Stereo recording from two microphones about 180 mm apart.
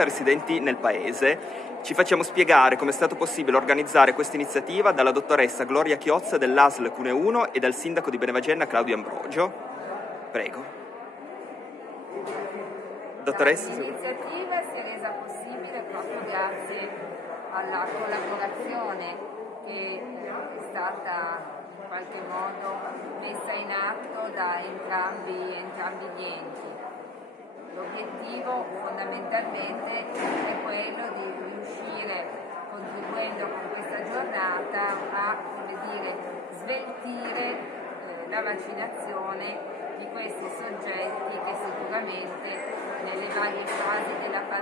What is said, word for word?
residenti nel paese. Ci facciamo spiegare come è stato possibile organizzare questa iniziativa dalla dottoressa Gloria Chiozza dell'A S L Cuneo uno e dal sindaco di Benevagenna Claudio Ambrogio. Prego. Dottoressa? L'iniziativa si è resa possibile proprio grazie alla collaborazione che è stata in qualche modo messa in atto da entrambi, entrambi gli enti. L'obiettivo fondamentalmente è quello di riuscire, contribuendo con questa giornata, a come dire, sveltire eh, la vaccinazione di questi soggetti che sicuramente nelle varie fasi della pandemia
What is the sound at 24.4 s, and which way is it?
Speech, 30° right (ahead or behind).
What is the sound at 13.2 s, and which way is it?
Speech, 5° right (ahead or behind).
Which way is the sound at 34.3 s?
30° right (ahead or behind).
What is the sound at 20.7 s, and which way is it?
A woman's voice, 30° right (ahead or behind).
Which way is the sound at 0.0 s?
Centre (ahead or behind).